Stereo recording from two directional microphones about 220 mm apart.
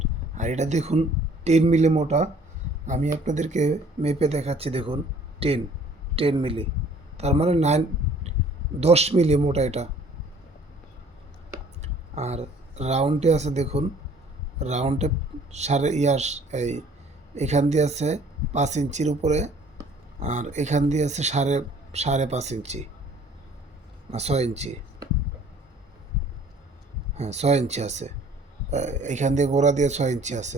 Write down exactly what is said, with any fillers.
আর এটা দেখুন ten milli মোটা, আমি আপনাদেরকে মেপে দেখাচ্ছি। দেখুন টেন টেন মিলি, তার মানে নাইন দশ মিলি মোটা এটা। আর রাউন্ডে আছে দেখুন, রাউন্ডে সাড়ে ইয়াস এই এখান দিয়ে আছে পাঁচ ইঞ্চির উপরে, আর এখান দিয়ে আছে সাড়ে সাড়ে পাঁচ ইঞ্চি না ছয় ইঞ্চি, হ্যাঁ ছয় ইঞ্চি আছে, এখান দিয়ে গোড়া দিয়ে ছয় ইঞ্চি আছে।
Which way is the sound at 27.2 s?
30° right (ahead or behind).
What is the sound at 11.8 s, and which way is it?
Speech, 30° right (ahead or behind).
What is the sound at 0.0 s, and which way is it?
Speech, 30° right (ahead or behind).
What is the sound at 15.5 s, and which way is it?
Speech, 30° right (ahead or behind).